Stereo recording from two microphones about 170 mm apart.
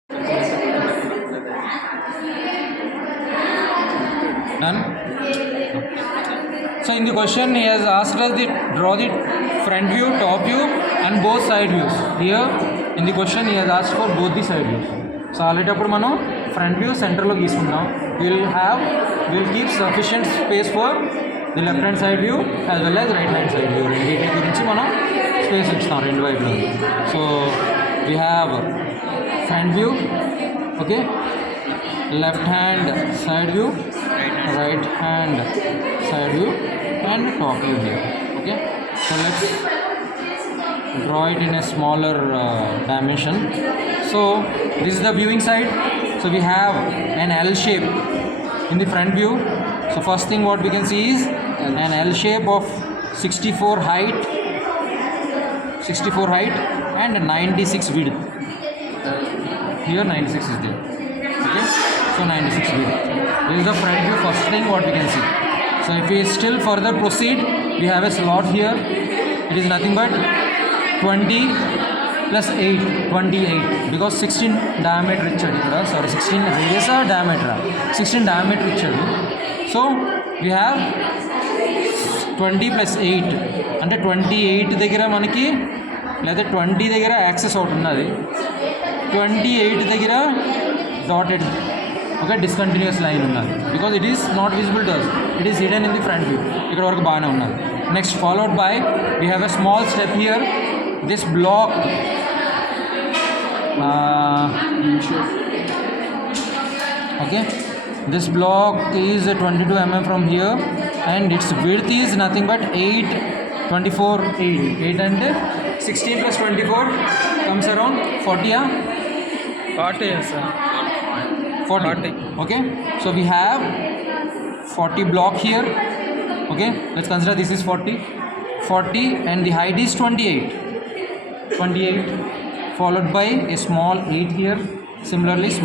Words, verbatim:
Done? So in the question he has asked us the draw the front view, top view and both side views. Here in the question he has asked for both the side views. So already మనం front view center లో గీసుకుందాం. We'll have we'll keep sufficient space for the left hand side view as well as right hand side view. రెండింటి గురించి మనం space ఇస్తాం రెండు వైపులో. So we have front view, okay, left hand side view, right hand side view and top view here. Okay, so let's draw it in a smaller uh, dimension. So this is the viewing side. So we have an L shape in the front view. So first thing what we can see is an L shape of sixty-four height sixty-four height and ninety-six width. Here ninety-six is there. Okay, so ninety-six width. This is the front view. First thing what we can see. So if we still further proceed, we have a slot here. It is nothing but twenty plus eight, twenty-eight, because sixteen diameter ichadu ikkada, sorry sixteen radius or diameter, sixteen diameter ichadu. So we have twenty plus eight అంటే twenty-eight దగ్గర మనకి లేదా twenty దగ్గర access out ఉన్నది, twenty-eight దగ్గర dotted okay discontinuous line ఉన్నది, because it is not visible to us, it is hidden in the front view. ఇక్కడ వరకు బాగానే ఉన్నది. Next followed by we have a small step here. This black okay, this block is twenty-two millimeters from here and its width is nothing but eight, twenty-four, eight, eight and sixteen plus twenty-four comes around forty, yeah? forty, yes sir. forty. forty. Okay, so we have forty block here. Okay, let's consider this is forty, forty and the height is twenty-eight, twenty-eight followed by a small eight here. Similarly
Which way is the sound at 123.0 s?
35° left (ahead or behind).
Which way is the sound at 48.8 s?
30° left (ahead or behind).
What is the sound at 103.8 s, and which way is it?
Mantra, 30° left (ahead or behind).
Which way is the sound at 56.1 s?
35° left (ahead or behind).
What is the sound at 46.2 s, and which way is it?
Speech, 30° left (ahead or behind).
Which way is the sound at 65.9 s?
30° left (ahead or behind).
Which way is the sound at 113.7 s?
25° left (ahead or behind).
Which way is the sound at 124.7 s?
35° left (ahead or behind).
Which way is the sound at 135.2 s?
35° left (ahead or behind).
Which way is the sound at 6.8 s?
35° left (ahead or behind).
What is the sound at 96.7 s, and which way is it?
A man's voice, 35° left (ahead or behind).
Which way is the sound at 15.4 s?
20° left (ahead or behind).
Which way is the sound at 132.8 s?
30° left (ahead or behind).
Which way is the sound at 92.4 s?
25° left (ahead or behind).